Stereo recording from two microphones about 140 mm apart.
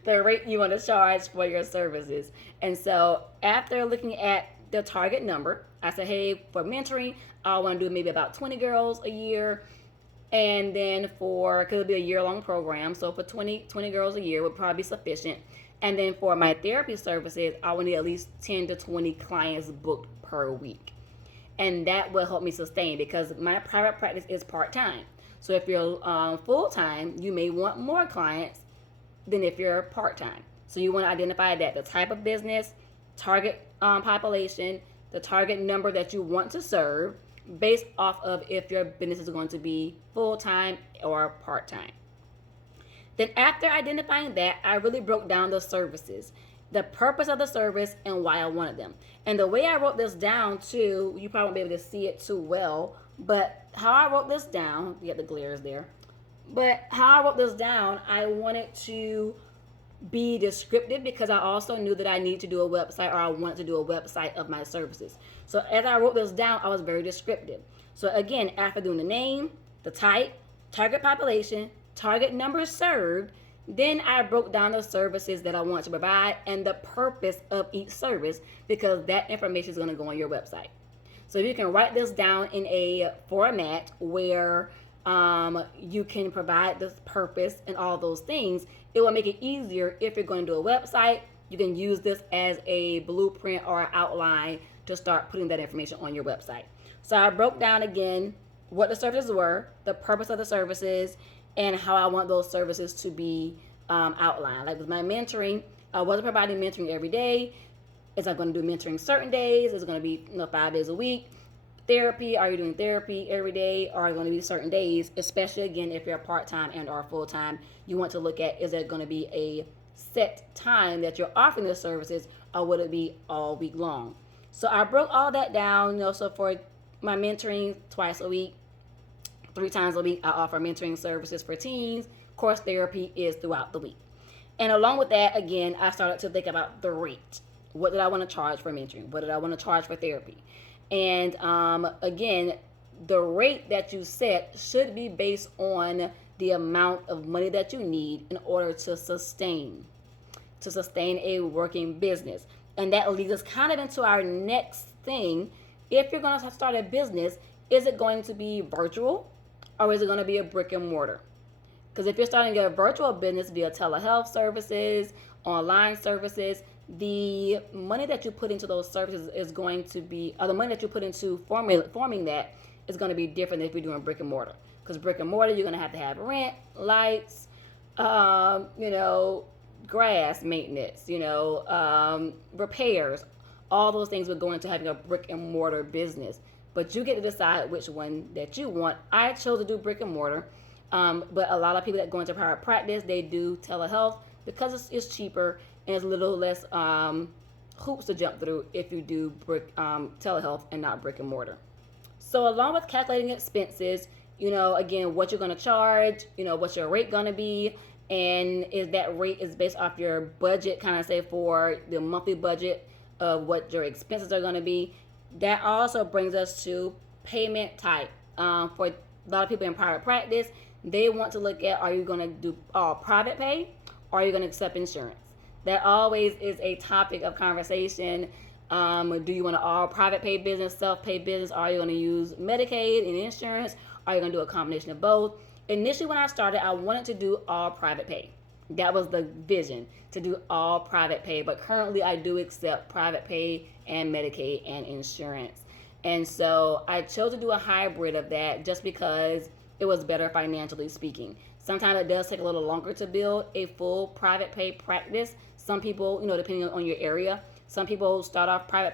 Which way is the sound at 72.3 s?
60° right (ahead or behind).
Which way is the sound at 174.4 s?
15° right (ahead or behind).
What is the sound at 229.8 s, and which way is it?
Speech, 50° right (ahead or behind).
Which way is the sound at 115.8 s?
50° right (ahead or behind).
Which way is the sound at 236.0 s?
55° right (ahead or behind).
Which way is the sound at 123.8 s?
40° right (ahead or behind).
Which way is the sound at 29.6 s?
20° right (ahead or behind).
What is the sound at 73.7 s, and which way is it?
A woman's voice, 15° right (ahead or behind).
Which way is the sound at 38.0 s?
15° right (ahead or behind).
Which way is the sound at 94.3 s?
15° right (ahead or behind).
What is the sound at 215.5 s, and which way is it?
Speech, 40° right (ahead or behind).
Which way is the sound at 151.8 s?
45° right (ahead or behind).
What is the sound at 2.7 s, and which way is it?
A woman's voice, 15° right (ahead or behind).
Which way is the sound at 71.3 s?
10° right (ahead or behind).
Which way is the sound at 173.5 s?
15° right (ahead or behind).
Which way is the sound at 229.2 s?
20° right (ahead or behind).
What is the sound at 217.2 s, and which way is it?
Speech, 45° right (ahead or behind).